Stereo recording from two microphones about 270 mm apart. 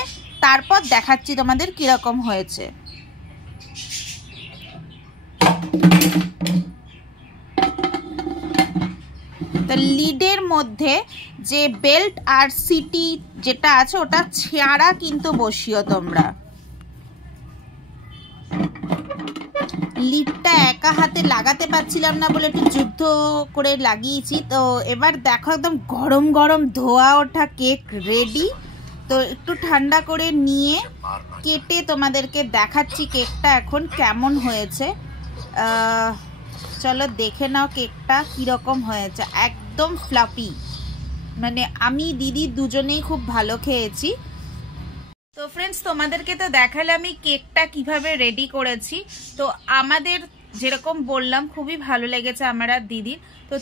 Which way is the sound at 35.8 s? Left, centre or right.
Centre.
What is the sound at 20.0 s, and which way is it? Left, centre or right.
A woman's voice, centre.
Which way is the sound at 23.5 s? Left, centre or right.
Centre.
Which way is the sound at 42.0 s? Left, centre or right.
Left.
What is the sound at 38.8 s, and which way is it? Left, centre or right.
A woman's voice, centre.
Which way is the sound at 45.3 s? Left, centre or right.
Centre.